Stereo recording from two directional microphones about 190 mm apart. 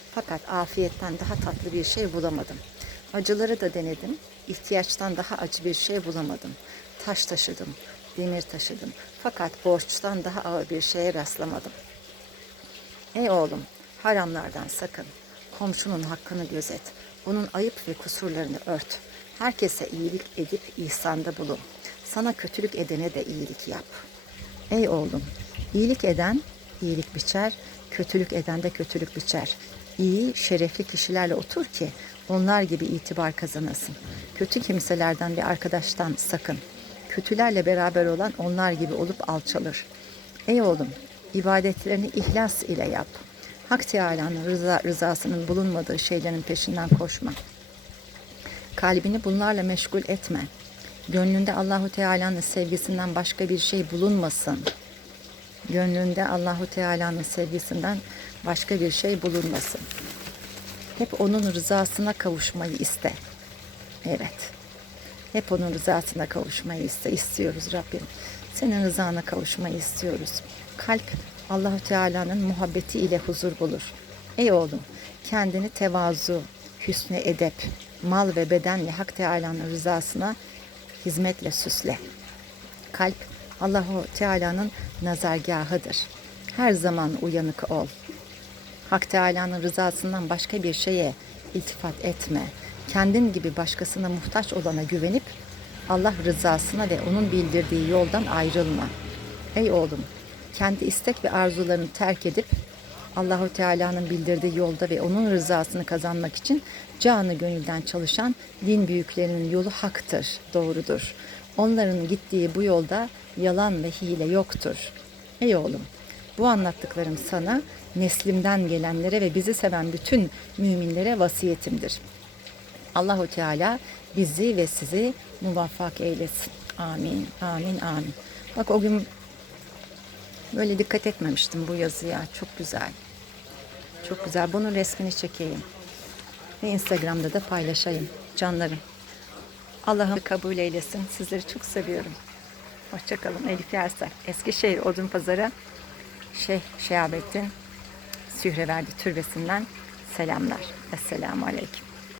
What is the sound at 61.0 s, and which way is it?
Speech, 25° right (ahead or behind).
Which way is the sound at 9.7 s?
20° right (ahead or behind).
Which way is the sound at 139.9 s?
Centre (ahead or behind).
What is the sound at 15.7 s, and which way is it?
Speech, 20° right (ahead or behind).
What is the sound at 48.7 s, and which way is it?
Speech, 20° right (ahead or behind).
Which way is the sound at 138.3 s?
10° right (ahead or behind).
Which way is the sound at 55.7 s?
20° right (ahead or behind).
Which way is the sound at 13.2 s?
15° right (ahead or behind).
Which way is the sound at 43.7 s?
20° right (ahead or behind).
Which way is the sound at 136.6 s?
15° right (ahead or behind).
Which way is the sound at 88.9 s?
20° right (ahead or behind).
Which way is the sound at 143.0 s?
5° right (ahead or behind).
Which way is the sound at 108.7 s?
25° right (ahead or behind).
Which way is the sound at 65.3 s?
25° right (ahead or behind).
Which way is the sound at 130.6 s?
20° right (ahead or behind).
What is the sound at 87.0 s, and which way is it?
Speech, 20° right (ahead or behind).